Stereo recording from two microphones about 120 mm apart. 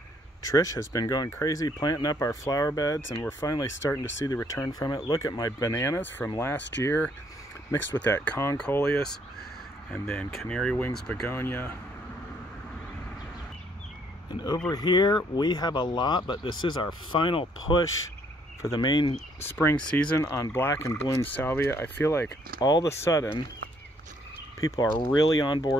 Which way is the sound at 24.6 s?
30° left (ahead or behind).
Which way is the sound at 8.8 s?
5° left (ahead or behind).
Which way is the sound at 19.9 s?
10° left (ahead or behind).